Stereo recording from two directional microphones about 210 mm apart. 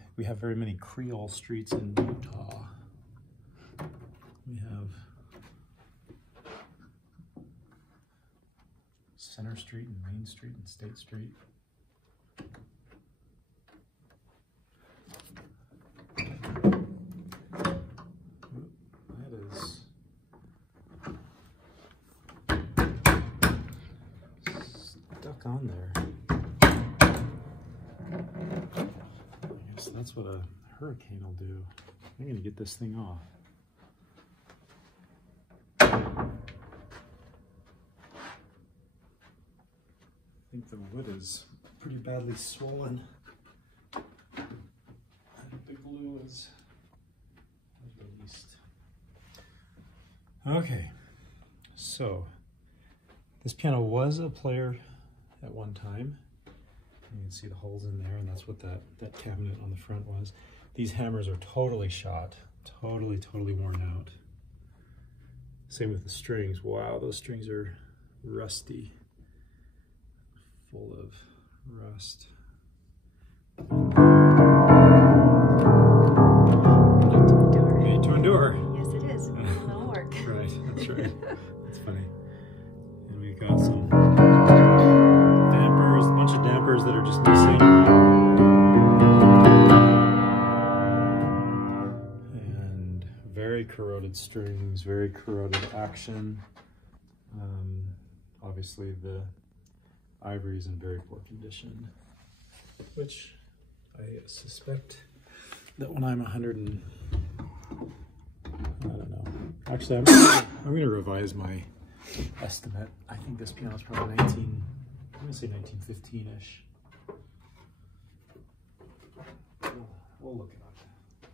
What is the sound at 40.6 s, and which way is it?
Speech, 15° left (ahead or behind).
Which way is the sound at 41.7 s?
35° left (ahead or behind).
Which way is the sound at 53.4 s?
30° right (ahead or behind).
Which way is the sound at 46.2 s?
15° left (ahead or behind).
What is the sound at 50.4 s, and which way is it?
A man's voice, 20° right (ahead or behind).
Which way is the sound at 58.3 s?
25° right (ahead or behind).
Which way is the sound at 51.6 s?
30° right (ahead or behind).